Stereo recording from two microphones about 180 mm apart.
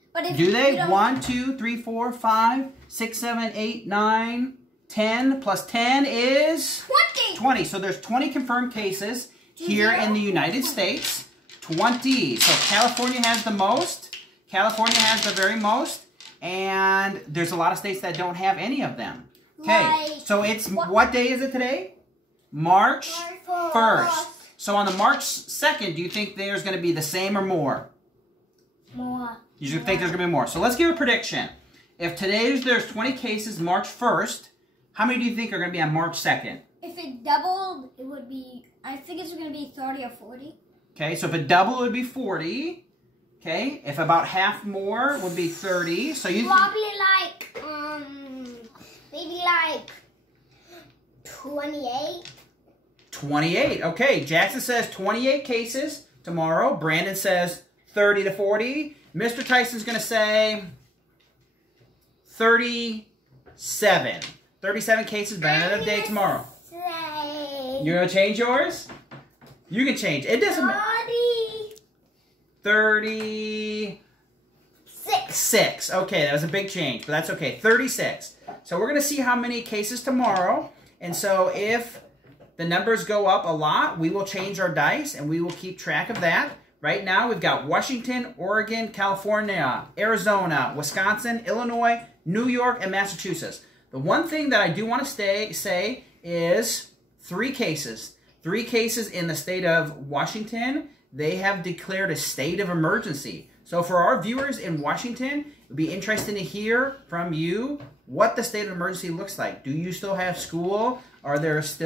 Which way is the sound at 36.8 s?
25° right (ahead or behind).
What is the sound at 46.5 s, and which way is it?
Child singing, 30° left (ahead or behind).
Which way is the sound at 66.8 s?
15° left (ahead or behind).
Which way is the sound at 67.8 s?
Centre (ahead or behind).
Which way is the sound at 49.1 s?
20° left (ahead or behind).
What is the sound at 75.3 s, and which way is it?
Speech, centre (ahead or behind).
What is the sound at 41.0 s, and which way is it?
Speech, 5° right (ahead or behind).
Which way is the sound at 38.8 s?
25° right (ahead or behind).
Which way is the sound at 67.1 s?
15° left (ahead or behind).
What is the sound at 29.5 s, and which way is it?
Speech, centre (ahead or behind).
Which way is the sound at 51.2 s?
20° left (ahead or behind).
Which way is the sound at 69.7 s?
Centre (ahead or behind).